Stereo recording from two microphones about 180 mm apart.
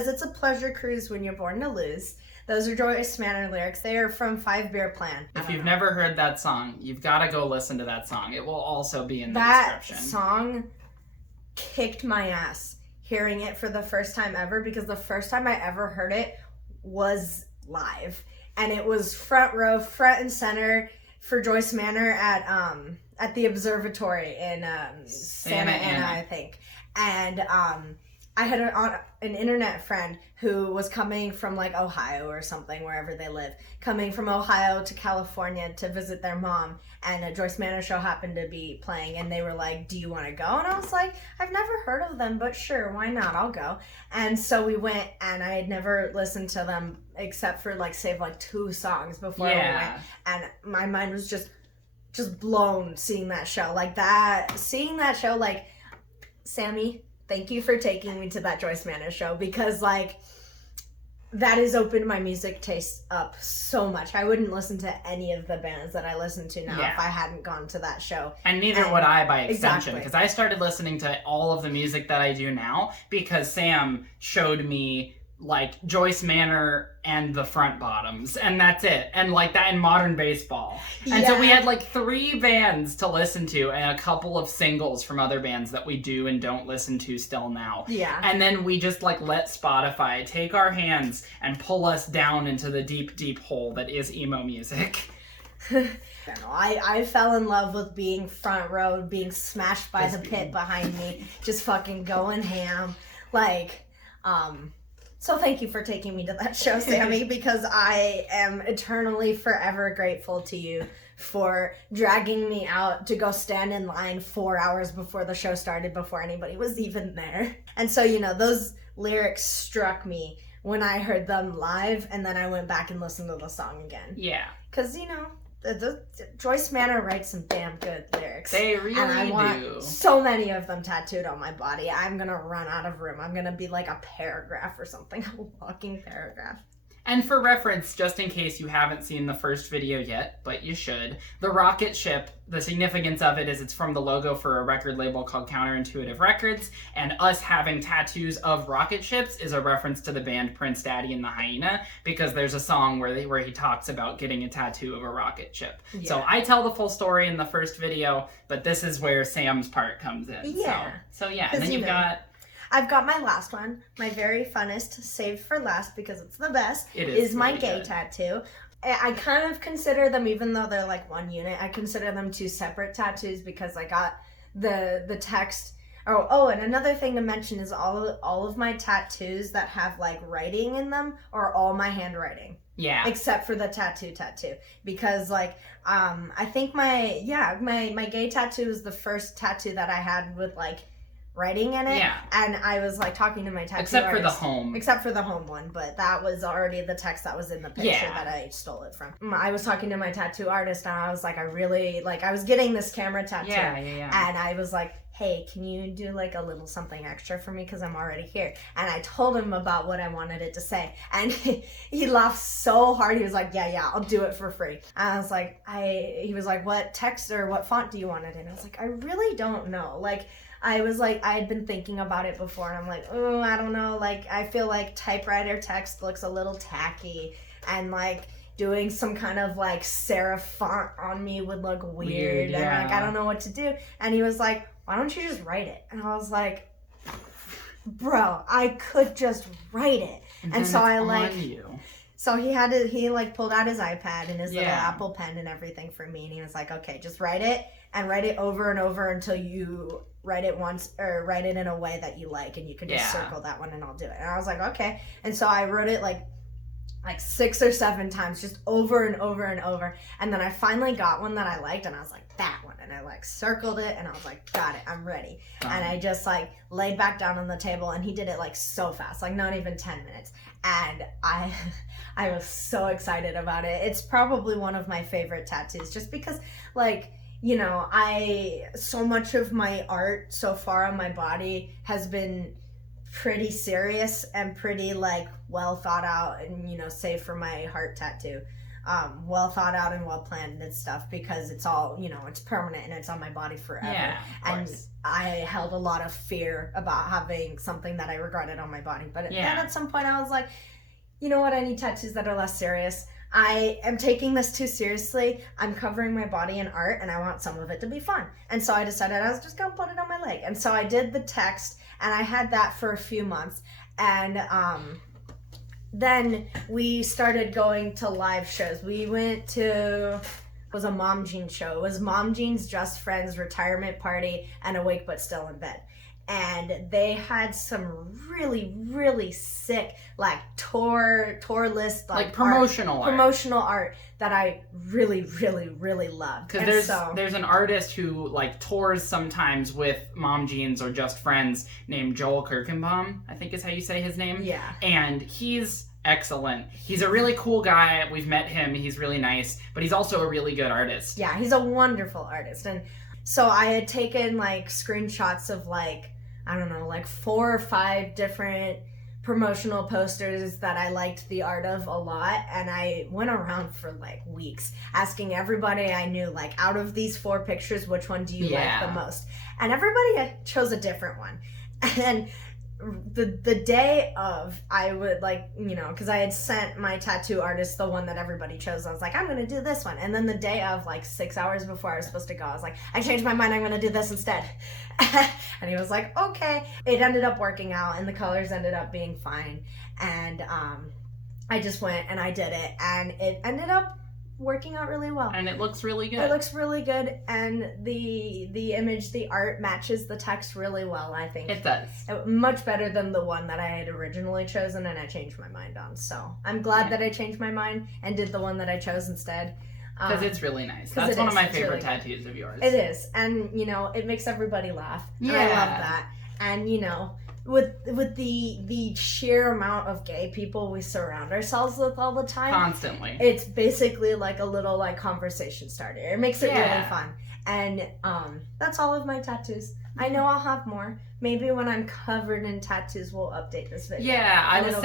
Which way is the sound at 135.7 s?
20° right (ahead or behind).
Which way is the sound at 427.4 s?
20° right (ahead or behind).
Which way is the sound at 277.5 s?
15° right (ahead or behind).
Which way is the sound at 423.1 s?
15° right (ahead or behind).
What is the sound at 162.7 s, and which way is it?
A woman's voice, 15° right (ahead or behind).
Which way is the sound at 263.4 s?
20° right (ahead or behind).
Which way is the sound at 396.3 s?
20° right (ahead or behind).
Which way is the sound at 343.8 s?
10° left (ahead or behind).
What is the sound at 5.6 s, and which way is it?
Speech, 15° left (ahead or behind).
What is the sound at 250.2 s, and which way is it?
A woman's voice, 15° right (ahead or behind).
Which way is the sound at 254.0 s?
15° right (ahead or behind).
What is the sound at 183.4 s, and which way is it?
A woman's voice, 15° right (ahead or behind).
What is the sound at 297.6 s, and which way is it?
A woman's voice, 15° right (ahead or behind).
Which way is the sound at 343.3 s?
10° left (ahead or behind).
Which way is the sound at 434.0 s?
10° left (ahead or behind).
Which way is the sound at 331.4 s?
15° right (ahead or behind).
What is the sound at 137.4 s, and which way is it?
Speech, 10° left (ahead or behind).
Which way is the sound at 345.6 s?
10° left (ahead or behind).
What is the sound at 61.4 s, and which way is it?
A woman's voice, 15° right (ahead or behind).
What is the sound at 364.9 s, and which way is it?
Speech, 15° right (ahead or behind).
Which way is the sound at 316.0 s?
10° right (ahead or behind).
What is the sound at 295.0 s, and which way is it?
Speech, 15° right (ahead or behind).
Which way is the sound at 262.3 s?
20° right (ahead or behind).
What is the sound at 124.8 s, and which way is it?
A woman's voice, 15° right (ahead or behind).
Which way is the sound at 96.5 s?
20° right (ahead or behind).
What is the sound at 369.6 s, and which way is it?
A woman's voice, 15° right (ahead or behind).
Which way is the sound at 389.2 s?
15° right (ahead or behind).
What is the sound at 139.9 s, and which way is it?
Speech, 15° left (ahead or behind).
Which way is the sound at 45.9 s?
15° right (ahead or behind).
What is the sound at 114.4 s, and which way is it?
A woman's voice, 15° right (ahead or behind).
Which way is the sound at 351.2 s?
15° right (ahead or behind).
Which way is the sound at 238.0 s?
15° right (ahead or behind).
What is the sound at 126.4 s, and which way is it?
A woman's voice, 15° right (ahead or behind).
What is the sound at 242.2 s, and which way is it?
A woman's voice, 15° right (ahead or behind).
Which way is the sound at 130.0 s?
15° right (ahead or behind).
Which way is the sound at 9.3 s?
15° right (ahead or behind).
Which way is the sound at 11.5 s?
15° right (ahead or behind).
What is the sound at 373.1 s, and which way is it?
A woman's voice, 15° right (ahead or behind).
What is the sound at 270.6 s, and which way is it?
A woman's voice, 20° right (ahead or behind).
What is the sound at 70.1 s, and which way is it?
A woman's voice, 15° left (ahead or behind).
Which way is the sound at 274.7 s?
20° right (ahead or behind).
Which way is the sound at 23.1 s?
15° right (ahead or behind).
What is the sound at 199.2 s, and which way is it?
A woman's voice, 15° right (ahead or behind).